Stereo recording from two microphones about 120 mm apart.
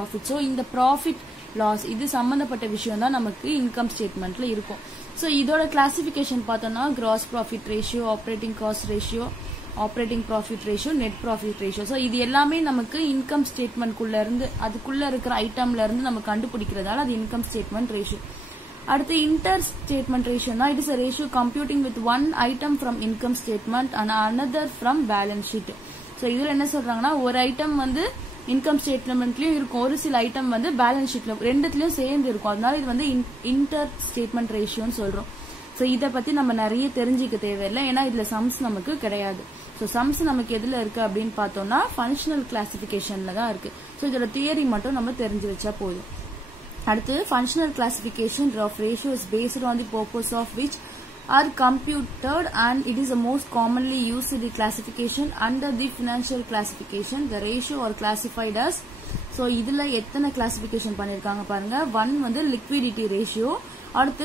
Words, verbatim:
profit. So இந்த profit loss இது சம்பந்தப்பட்ட விஷயம் தான் நமக்கு income statementல இருக்கும். So இதோட classification பார்த்தோம்னா gross profit ratio, operating cost ratio, operating profit ratio, net profit ratio. So இது எல்லாமே நமக்கு income statement குள்ள இருந்து அதுக்குள்ள இருக்கிற ஐட்டம்ல இருந்து நம்ம கண்டுபிடிக்கிறதால அது income statement ratio. அடுத்து inter statement ratio na, it is a ratio computing with one item from income statement and another from balance sheet. So இதுல என்ன சொல்றாங்கன்னா ஒரு ஐட்டம் வந்து income statementலயும் இருக்கும், ஒரு சில ஐட்டம் வந்து balance sheetல ரெண்டுத்துலயும் சேர்ந்து இருக்கும். அதனால இது வந்து inter statement ratio ன்னு சொல்றோம். So இத பத்தி நம்ம நிறைய தெரிஞ்சிக்க தேவையில்லை, ஏன்னா இதுல sums நமக்கு கிடையாது. So sums நமக்கு எதுல இருக்கு அப்படின்னு பார்த்தோம்னா functional classificationல தான் இருக்கு. So இதோட தியரி மட்டும் நம்ம தெரிஞ்சு வச்சா போதும். அடுத்து functional classification of ratio is based on the purpose of which are computed and it is the most commonly used the classification under the financial classification. The ratio are classified as, so இதுல எத்தனை classification பண்ணிருக்காங்க பாருங்க. one வந்து liquidity ratio, அடுத்து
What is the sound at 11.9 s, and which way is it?
A woman's voice, 15° right (ahead or behind).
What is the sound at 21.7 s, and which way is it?
A woman's voice, 15° right (ahead or behind).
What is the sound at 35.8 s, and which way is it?
A woman's voice, 15° right (ahead or behind).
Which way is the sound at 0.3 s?
Centre (ahead or behind).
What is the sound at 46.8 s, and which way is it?
A woman's voice, 25° right (ahead or behind).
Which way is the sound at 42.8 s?
15° right (ahead or behind).